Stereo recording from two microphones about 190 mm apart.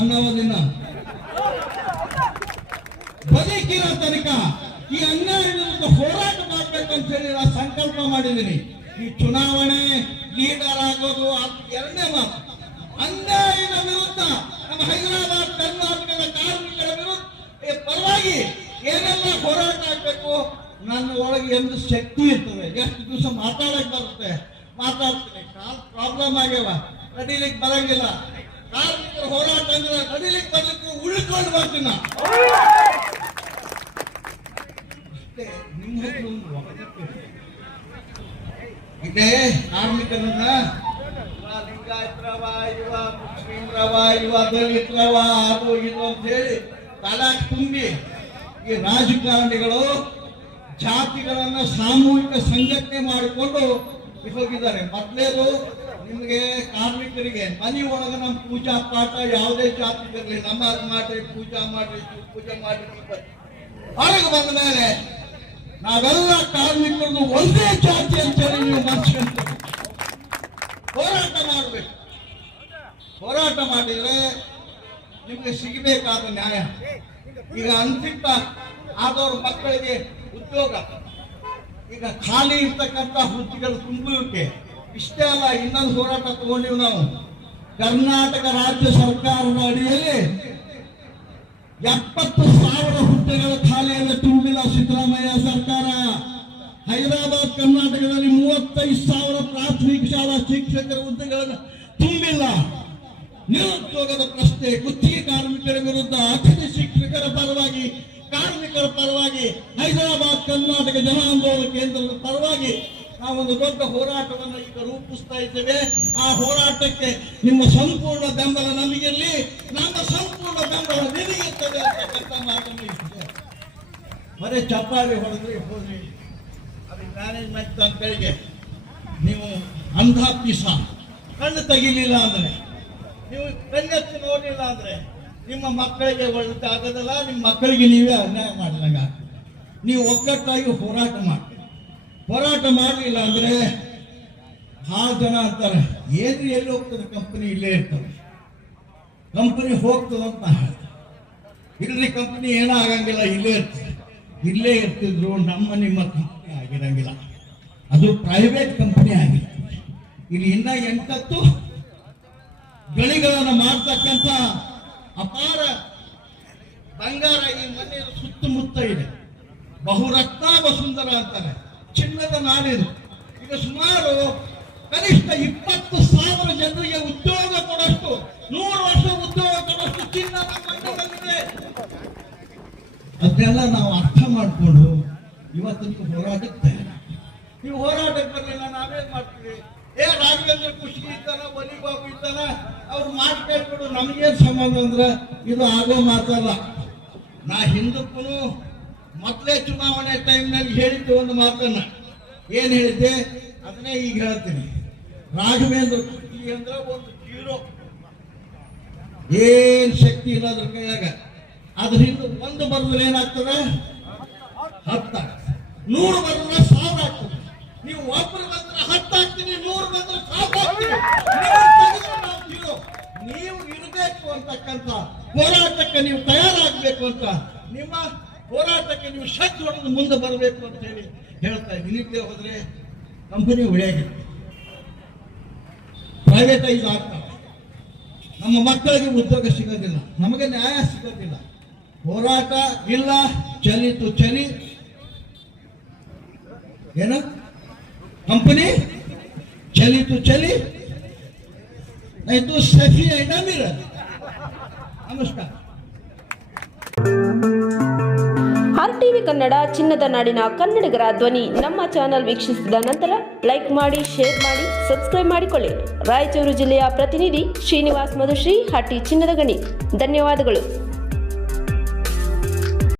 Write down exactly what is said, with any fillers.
ಅನ್ನುವ ದಿನ ಬದುಕಿರೋ ತನಕ ಈ ಅನ್ಯಾಯ ವಿರುದ್ಧ ಹೋರಾಟ ಮಾಡ್ಬೇಕಂತ ಹೇಳಿ ನಾನು ಸಂಕಲ್ಪ ಮಾಡಿದ್ದೀನಿ. ಈ ಚುನಾವಣೆ ಲೀಡರ್ ಆಗೋದು ಎರಡನೇ ಮಾತು. ಅನ್ಯಾಯದ ವಿರುದ್ಧ ನಮ್ಮ ಹೈದರಾಬಾದ್ ಕರ್ನಾಟಕದ ಕಾರ್ಮಿಕರ ವಿರುದ್ಧ ಪರವಾಗಿ ಏನೆಲ್ಲ ಹೋರಾಟ ಆಗ್ಬೇಕು ನನ್ನ ಒಳಗೆ ಎಂದು ಶಕ್ತಿ ಇರ್ತದೆ. ಎಷ್ಟು ದಿವಸ ಮಾತಾಡಕ್ ಬರುತ್ತೆ ಮಾತಾಡ್ತೀನಿ. ಕಾಲ್ ಪ್ರಾಬ್ಲಮ್ ಆಗ್ಯಾವ, ನಡಿಲಿಕ್ಕೆ ಬರಂಗಿಲ್ಲ. ಕಾರ್ಮಿಕರ ಹೋರಾಟ ಅಂದ್ರೆ ನಡಿಲಿಕ್ಕೆ ಬರ್ಲಿಕ್ಕೆ ಉಳ್ಕೊಂಡು ಬರ್ತೀನ. ಇದೆ ಕಾರ್ಮಿಕರನ್ನ ಲಿಂಗಾಯತ್ರವ ಇವ ಮುಸ್ಲಿಮ್ರವ ಇವ ದಲಿತ್ರವ ಅದು ಇದು ಅಂತ ಹೇಳಿ ತಲಾಕ್ ತುಂಬಿ ಈ ರಾಜಕಾರಣಿಗಳು ಜಾತಿಗಳನ್ನ ಸಾಮೂಹಿಕ ಸಂಘಟನೆ ಮಾಡಿಕೊಂಡು ಹೋಗಿದ್ದಾರೆ. ಮೊದಲೇದು ನಿಮಗೆ ಕಾರ್ಮಿಕರಿಗೆ ಮನೆ ಒಳಗೆ ನಮ್ಮ ಪೂಜಾ ಪಾಠ ಯಾವುದೇ ಜಾತಿ ಇರಲಿ, ನಮಾಜ್ ಮಾಡ್ರಿ, ಪೂಜಾ ಮಾಡ್ರಿ, ಪೂಜೆ ಮಾಡ್ರಿ. ಹೊರಗೆ ಬಂದ ಮೇಲೆ ನಾವೆಲ್ಲ ಕಾರ್ಮಿಕರನ್ನು ಒಂದೇ ಜಾತಿ ಅಂತೇಳಿ ನೀವು ಮನ್ಸ್ಕೊಂತ ಹೋರಾಟ ಮಾಡಬೇಕು. ಹೋರಾಟ ಮಾಡಿದ್ರೆ ನಿಮಗೆ ಸಿಗಬೇಕಾದ ನ್ಯಾಯ. ಈಗ ಅಂತಿಂತ ಆದವ್ರ ಮಕ್ಕಳಿಗೆ ಉದ್ಯೋಗ, ಈಗ ಖಾಲಿ ಇರ್ತಕ್ಕಂಥ ಹುದ್ದೆಗಳು ತುಂಬುವಿಕೆ. ಇಷ್ಟೇ ಅಲ್ಲ, ಇನ್ನೊಂದು ಹೋರಾಟ ತಗೊಂಡಿವಿ ನಾವು. ಕರ್ನಾಟಕ ರಾಜ್ಯ ಸರ್ಕಾರದ ಅಡಿಯಲ್ಲಿ ಎಪ್ಪತ್ತು ಸಾವಿರ ಹುದ್ದೆಗಳು ಖಾಲಿಯನ್ನು ತುಂಬಿಲ್ಲ ಸಿದ್ದರಾಮಯ್ಯ ಸರ್ಕಾರ. ಹೈದರಾಬಾದ್ ಕರ್ನಾಟಕದಲ್ಲಿ ಮೂವತ್ತೈದು ಸಾವಿರ ಪ್ರಾಥಮಿಕ ಶಾಲಾ ಶಿಕ್ಷಕರ ಹುದ್ದೆಗಳನ್ನು ತುಂಬಿಲ್ಲ. ನಿರುದ್ಯೋಗದ ಪ್ರಶ್ನೆ, ಗುತ್ತಿಗೆ ಕಾರ್ಮಿಕರ ವಿರುದ್ಧ, ಅತಿಥಿ ಶಿಕ್ಷಕರ ಪರವಾಗಿ, ಕಾರ್ಮಿಕರ ಪರವಾಗಿ, ಹೈದರಾಬಾದ್ ಕರ್ನಾಟಕ ಜನ ಆಂದೋಲನ ಕೇಂದ್ರದ ಪರವಾಗಿ ನಾವೊಂದು ದೊಡ್ಡ ಹೋರಾಟವನ್ನು ಈಗ ರೂಪಿಸ್ತಾ ಇದ್ದೇವೆ. ಆ ಹೋರಾಟಕ್ಕೆ ನಿಮ್ಮ ಸಂಪೂರ್ಣ ಬೆಂಬಲ ನಮಗಿರಲಿ, ನಮ್ಮ ಸಂಪೂರ್ಣ ಬೆಂಬಲ ನಿಮಗಿರ್ತದೆ ಅಂತಕ್ಕಂಥ ಮಾತನ್ನು ಇರ್ತದೆ. ಬರೀ ಚಪ್ಪಾಳಿ ಹೊಡೆದ್ರಿ ಹೋದ್ರಿ ಅದಕ್ಕೆ ಮ್ಯಾನೇಜ್ಮೆಂಟ್ ಅಂತೇಳಿಗೆ ನೀವು ಅಂಧ ಪೀಸ ಕಣ್ಣು ತೆಗಿಲಿಲ್ಲ ಅಂದ್ರೆ, ನೀವು ಕಣ್ಣೆತ್ತಿ ನೋಡಿಲ್ಲ ಅಂದ್ರೆ ನಿಮ್ಮ ಮಕ್ಕಳಿಗೆ ಒಳ್ಳೆದಾಗೋದಲ್ಲ, ನಿಮ್ಮ ಮಕ್ಕಳಿಗೆ ನೀವೇ ಅನ್ಯಾಯ ಮಾಡಿದಂಗ. ನೀವು ಒಗ್ಗಟ್ಟಾಗಿ ಹೋರಾಟ ಮಾಡಿ. ಹೋರಾಟ ಮಾಡಲಿಲ್ಲ ಅಂದ್ರೆ ಬಹಳ ಜನ ಅಂತಾರೆ, ಏನು ಎಲ್ಲಿ ಹೋಗ್ತದೆ ಕಂಪನಿ ಇಲ್ಲೇ ಇರ್ತದೆ, ಕಂಪನಿ ಹೋಗ್ತದೆ ಅಂತ ಹೇಳ್ತಾರೆ. ಇಲ್ರಿ ಕಂಪನಿ ಏನೂ ಆಗಂಗಿಲ್ಲ, ಇಲ್ಲೇ ಇರ್ತದೆ. ಇಲ್ಲೇ ಇರ್ತಿದ್ರು ನಮ್ಮ ನಿಮ್ಮ ಕಂಪನಿ ಆಗಿರಂಗಿಲ್ಲ, ಅದು ಪ್ರೈವೇಟ್ ಕಂಪನಿ ಆಗಿರ್ತದೆ. ಇಲ್ಲಿ ಇನ್ನ ಎಂಟತ್ತು ಗಳಿಗಳನ್ನು ಮಾಡ್ತಕ್ಕಂಥ ಅಪಾರ ಬಂಗಾರ ಈ ಮನೆಯ ಸುತ್ತಮುತ್ತ ಇದೆ. ಬಹುರತ್ನ ವಸುಂಧರ ಅಂತಾರೆ, ಚಿನ್ನದ ನಾಡಿದು. ಈಗ ಸುಮಾರು ಕನಿಷ್ಠ ಇಪ್ಪತ್ತು ಸಾವಿರ ಜನರಿಗೆ ಉದ್ಯೋಗ ಕೊಡಷ್ಟು, ನೂರು ವರ್ಷ ಉದ್ಯೋಗ ಕೊಡಷ್ಟು ಚಿನ್ನದ ಮಣ್ಣಲ್ಲಿದೆ. ಅದನ್ನೆಲ್ಲ ನಾವು ಅರ್ಥ ಮಾಡಿಕೊಂಡು ಇವತ್ತು ಹೋರಾಟಕ್ಕೆ ನೀವು ಹೋರಾಟಕ್ಕೆ ಬರಲಿಲ್ಲ, ನಾವೇನ್ ಮಾಡ್ತೀವಿ? ಏ ರಾಘವೇಂದ್ರ ಖುಷಿ ಇದ್ದಾನ, ಬಲಿಬಾಬು ಇದ್ದಾನ, ಅವ್ರು ಮಾತು ಕೇಳ್ಬಿಡು, ನಮಗೇನು ಸಂಬಂಧ ಅಂದ್ರೆ ಇದು ಆಗೋ ಮಾತಲ್ಲ. ನಾ ಹಿಂದಕ್ಕೂ ಮೊದಲೇ ಚುನಾವಣೆ ಟೈಮ್ನಲ್ಲಿ ಹೇಳಿದ್ದು ಒಂದು ಮಾತನ್ನ. ಏನ್ ಹೇಳಿದ್ದೆ ಅದನ್ನೇ ಈಗ ಹೇಳ್ತೀನಿ. ರಾಘವೇಂದ್ರ ಖುಷಿ ಅಂದ್ರೆ ಒಂದು ಜೀರೋ, ಏನ್ ಶಕ್ತಿ ಇಲ್ಲ ಅದ್ರ ಕೈಯಾಗ. ಅದರಿಂದ ಒಂದು ಬರೆದ್ರೆ ಏನಾಗ್ತದೆ? ಹತ್ತ. ನೂರು ಬರೆದ್ರೆ ಸಾವಿರ ಆಗ್ತದೆ. ನೀವು ಒಬ್ಬರು ಬಂದ್ರೆ ಹತ್ತಾಗ್ತೀನಿ, ನೂರು ಬಂದ್ರೆ ಸಾವಿರ ಆಗ್ತೀನಿ. ನೀವು ಇರಬೇಕು ಅಂತಕ್ಕಂಥ ಹೋರಾಟಕ್ಕೆ ನೀವು ತಯಾರಾಗಬೇಕು ಅಂತ, ನಿಮ್ಮ ಹೋರಾಟಕ್ಕೆ ನೀವು ಶಕ್ತಿ ಹೊಡೆದು ಮುಂದೆ ಬರಬೇಕು ಅಂತ ಹೇಳಿ ಹೇಳ್ತಾ ಇದ್ದೀನಿ. ನಿಮಗೆ ಹೋದ್ರೆ ಕಂಪನಿ ಉಳಿಯಾಗಿಲ್ಲ, ಪ್ರೈವೇಟೈಸ್ ಆಗ್ತವೆ, ನಮ್ಮ ಮಕ್ಕಳಿಗೆ ಉದ್ಯೋಗ ಸಿಗೋದಿಲ್ಲ, ನಮಗೆ ನ್ಯಾಯ ಸಿಗೋದಿಲ್ಲ. ಹೋರಾಟ ಇಲ್ಲ, ಚಲಿತು ಚಲಿ ಏನು ಕಂಪನಿ ಚಲಿತು ಚಲಿ नहीं सफी है ना मेरा। नमस्कार। ಆರ್ಟಿವಿ ಕನ್ನಡ ಚಿನ್ನದ ನಾಡಿನ ಕನ್ನಡಿಗರ ಧ್ವನಿ. ನಮ್ಮ ಚಾನೆಲ್ ವೀಕ್ಷಿಸಿದ ನಂತರ ಲೈಕ್ ಮಾಡಿ, ಶೇರ್ ಮಾಡಿ, ಸಬ್ಸ್ಕ್ರೈಬ್ ಮಾಡಿಕೊಳ್ಳಿ. ರಾಯಚೂರು ಜಿಲ್ಲೆಯ ಪ್ರತಿನಿಧಿ ಶ್ರೀನಿವಾಸ್ ಮಧುಶ್ರೀ ಹಟ್ಟಿ ಚಿನ್ನದ ಗಣಿ. ಧನ್ಯವಾದಗಳು.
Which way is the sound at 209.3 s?
40° right (ahead or behind).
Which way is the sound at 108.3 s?
40° right (ahead or behind).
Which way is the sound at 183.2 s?
40° right (ahead or behind).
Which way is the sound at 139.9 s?
45° right (ahead or behind).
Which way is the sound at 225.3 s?
40° right (ahead or behind).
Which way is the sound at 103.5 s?
40° right (ahead or behind).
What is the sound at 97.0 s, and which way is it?
Music, 40° right (ahead or behind).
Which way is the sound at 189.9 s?
40° right (ahead or behind).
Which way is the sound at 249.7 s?
40° right (ahead or behind).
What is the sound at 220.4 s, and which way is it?
Speech, 10° left (ahead or behind).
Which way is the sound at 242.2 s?
40° right (ahead or behind).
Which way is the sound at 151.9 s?
40° right (ahead or behind).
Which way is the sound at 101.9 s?
40° right (ahead or behind).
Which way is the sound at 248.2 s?
40° right (ahead or behind).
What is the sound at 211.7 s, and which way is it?
A man's voice, 40° right (ahead or behind).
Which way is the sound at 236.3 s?
40° right (ahead or behind).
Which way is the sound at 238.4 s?
40° right (ahead or behind).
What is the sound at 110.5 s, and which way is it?
Music, 40° right (ahead or behind).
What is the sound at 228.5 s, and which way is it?
A man's voice, 40° right (ahead or behind).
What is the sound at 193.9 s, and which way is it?
A man's voice, 40° right (ahead or behind).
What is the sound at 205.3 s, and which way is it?
A man's voice, 40° right (ahead or behind).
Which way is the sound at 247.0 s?
40° right (ahead or behind).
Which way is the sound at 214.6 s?
25° left (ahead or behind).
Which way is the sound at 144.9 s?
40° right (ahead or behind).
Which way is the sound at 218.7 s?
40° right (ahead or behind).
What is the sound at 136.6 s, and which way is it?
A man's voice, 40° right (ahead or behind).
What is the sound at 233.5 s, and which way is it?
A man's voice, 40° right (ahead or behind).